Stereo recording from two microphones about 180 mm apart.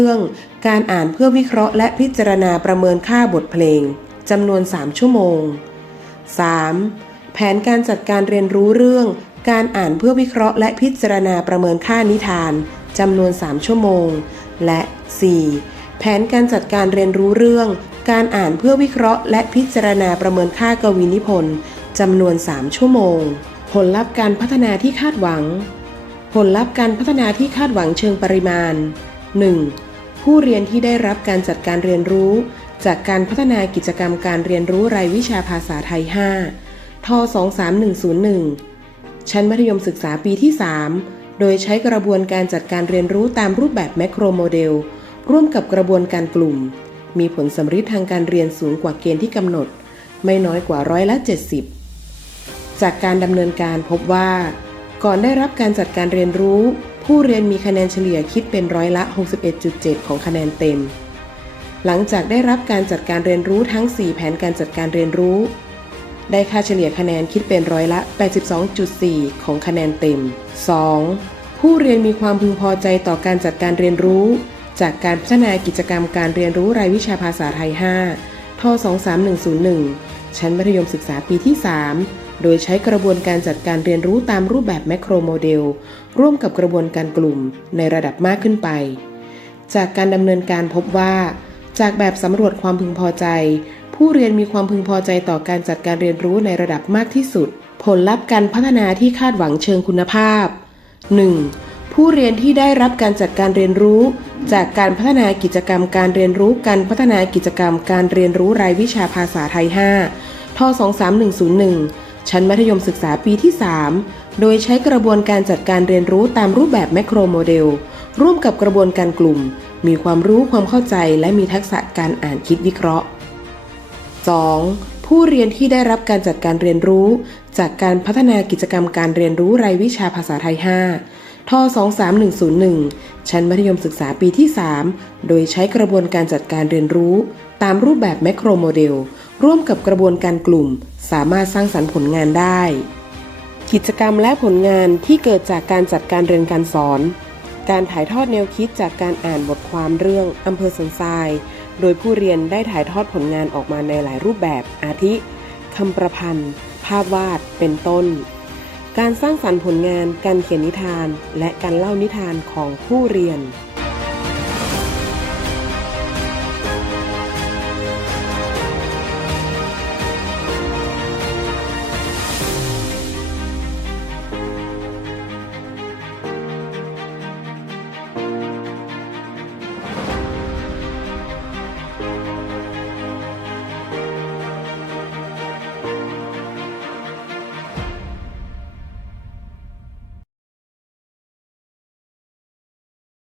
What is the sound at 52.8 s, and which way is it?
A woman's voice, 5° left (ahead or behind).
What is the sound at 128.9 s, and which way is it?
Speech, 5° left (ahead or behind).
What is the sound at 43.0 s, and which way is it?
A woman's voice, 5° left (ahead or behind).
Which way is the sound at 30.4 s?
5° left (ahead or behind).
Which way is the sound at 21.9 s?
5° right (ahead or behind).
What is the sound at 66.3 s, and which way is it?
A woman's voice, 5° left (ahead or behind).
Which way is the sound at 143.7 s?
10° right (ahead or behind).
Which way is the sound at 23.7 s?
5° left (ahead or behind).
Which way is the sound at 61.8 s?
10° left (ahead or behind).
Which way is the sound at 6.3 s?
10° right (ahead or behind).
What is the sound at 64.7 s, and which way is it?
A woman's voice, 5° left (ahead or behind).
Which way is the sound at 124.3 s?
5° left (ahead or behind).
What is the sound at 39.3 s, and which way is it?
A woman's voice, 5° left (ahead or behind).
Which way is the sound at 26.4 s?
10° left (ahead or behind).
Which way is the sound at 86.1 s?
10° left (ahead or behind).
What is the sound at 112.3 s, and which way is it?
A woman's voice, 5° left (ahead or behind).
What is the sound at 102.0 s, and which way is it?
A woman's voice, 5° left (ahead or behind).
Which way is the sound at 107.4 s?
5° left (ahead or behind).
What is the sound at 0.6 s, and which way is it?
A woman's voice, 5° right (ahead or behind).